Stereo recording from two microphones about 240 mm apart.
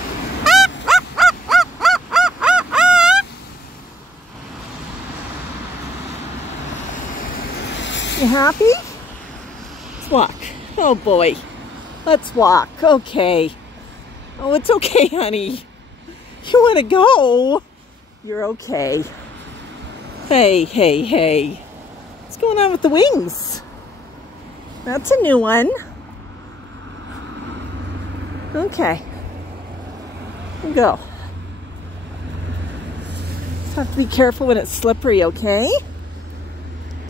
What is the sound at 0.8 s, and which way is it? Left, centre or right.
Honk, centre.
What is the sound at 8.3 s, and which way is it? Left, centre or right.
Speech, centre.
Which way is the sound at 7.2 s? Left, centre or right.
Left.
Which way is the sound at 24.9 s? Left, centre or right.
Centre.